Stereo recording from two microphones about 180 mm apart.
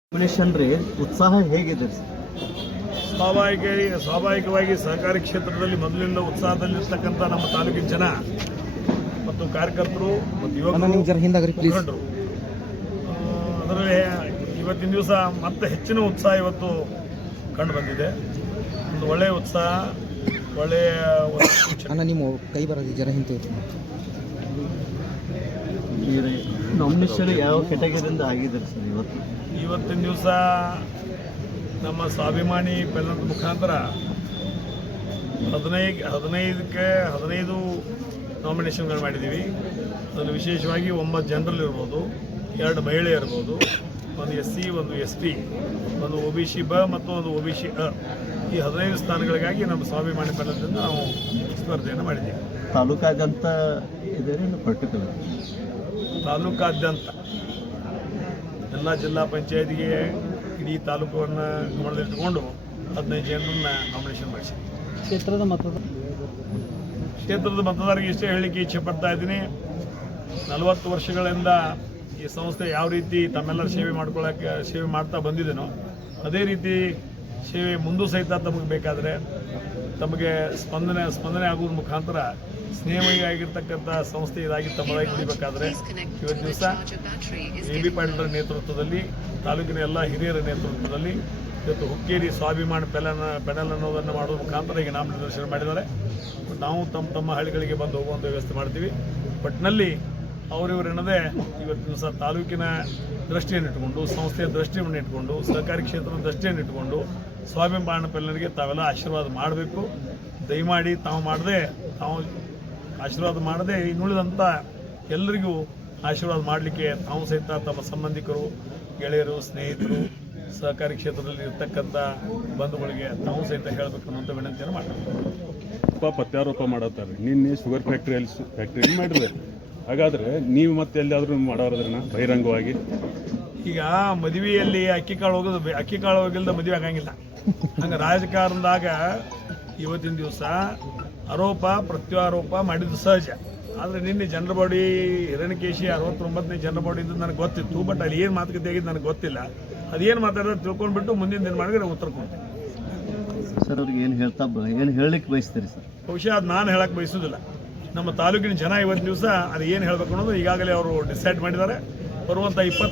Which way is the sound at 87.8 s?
5° right (ahead or behind).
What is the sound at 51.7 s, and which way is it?
Speech, 5° right (ahead or behind).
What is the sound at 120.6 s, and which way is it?
A man's voice, 10° right (ahead or behind).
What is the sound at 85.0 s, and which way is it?
Speech, 50° right (ahead or behind).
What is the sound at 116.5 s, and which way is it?
A man's voice, 10° right (ahead or behind).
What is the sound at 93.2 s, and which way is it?
A man's voice, 5° right (ahead or behind).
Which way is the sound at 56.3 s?
10° right (ahead or behind).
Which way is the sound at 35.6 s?
10° right (ahead or behind).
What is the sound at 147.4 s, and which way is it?
A man's voice, 10° right (ahead or behind).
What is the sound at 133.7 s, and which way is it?
A man's voice, 5° right (ahead or behind).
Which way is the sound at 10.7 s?
15° right (ahead or behind).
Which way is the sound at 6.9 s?
15° right (ahead or behind).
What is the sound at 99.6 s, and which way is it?
A man's voice, 10° right (ahead or behind).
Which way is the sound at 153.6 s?
20° left (ahead or behind).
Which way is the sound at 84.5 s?
10° right (ahead or behind).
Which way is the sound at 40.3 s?
5° right (ahead or behind).